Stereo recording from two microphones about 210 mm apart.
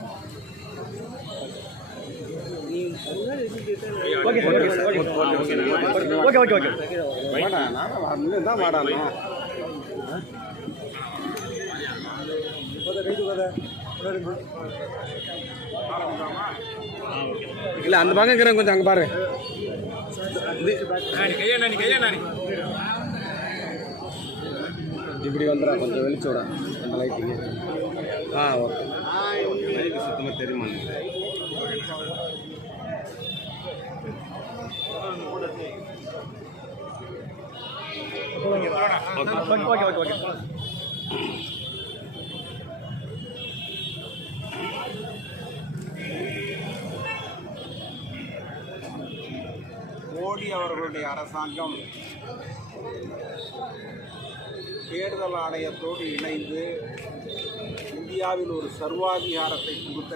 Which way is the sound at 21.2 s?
60° left (ahead or behind).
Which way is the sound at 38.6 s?
55° left (ahead or behind).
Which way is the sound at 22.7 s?
45° left (ahead or behind).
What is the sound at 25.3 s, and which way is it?
A man's voice, 35° left (ahead or behind).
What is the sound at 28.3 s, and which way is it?
A man's voice, 40° left (ahead or behind).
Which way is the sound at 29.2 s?
55° left (ahead or behind).